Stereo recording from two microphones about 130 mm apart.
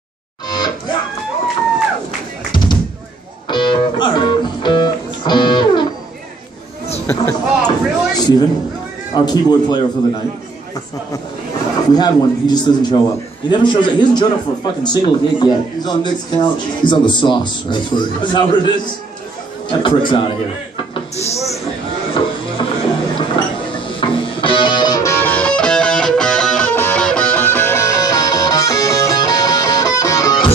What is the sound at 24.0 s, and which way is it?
Music, 40° left (ahead or behind).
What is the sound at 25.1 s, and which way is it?
Music, 10° left (ahead or behind).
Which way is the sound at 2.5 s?
35° left (ahead or behind).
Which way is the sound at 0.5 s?
35° left (ahead or behind).